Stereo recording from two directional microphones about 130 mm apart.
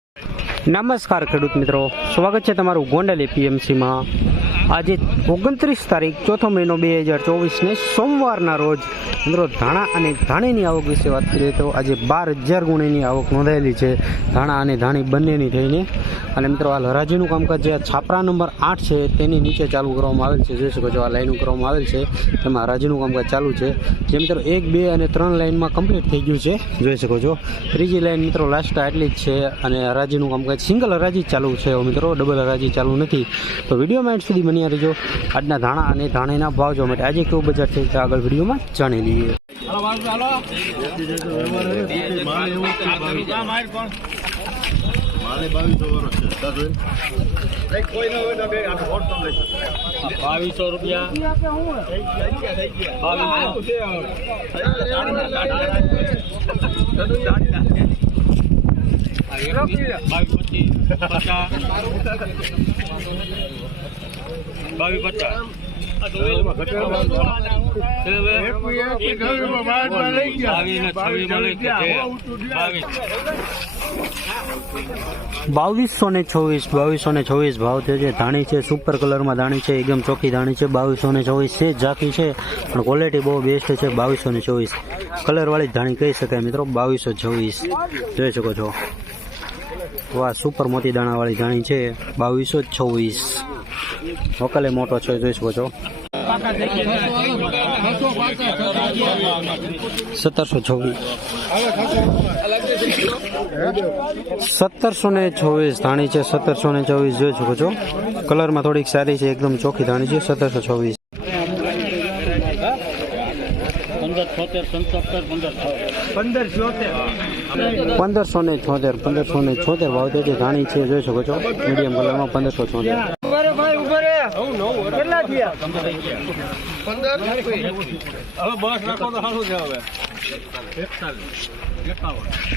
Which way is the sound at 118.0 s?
25° right (ahead or behind).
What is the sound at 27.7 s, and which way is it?
Speech, 30° right (ahead or behind).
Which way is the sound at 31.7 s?
25° right (ahead or behind).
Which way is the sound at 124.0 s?
30° right (ahead or behind).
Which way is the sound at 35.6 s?
15° right (ahead or behind).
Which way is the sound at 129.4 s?
40° right (ahead or behind).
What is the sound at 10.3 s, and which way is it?
Speech, 25° right (ahead or behind).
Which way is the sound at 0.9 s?
25° right (ahead or behind).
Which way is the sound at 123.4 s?
45° right (ahead or behind).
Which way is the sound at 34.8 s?
30° right (ahead or behind).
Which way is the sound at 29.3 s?
45° right (ahead or behind).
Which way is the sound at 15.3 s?
30° right (ahead or behind).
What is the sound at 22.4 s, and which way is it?
Speech, 30° right (ahead or behind).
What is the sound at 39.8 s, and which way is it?
Speech, 25° left (ahead or behind).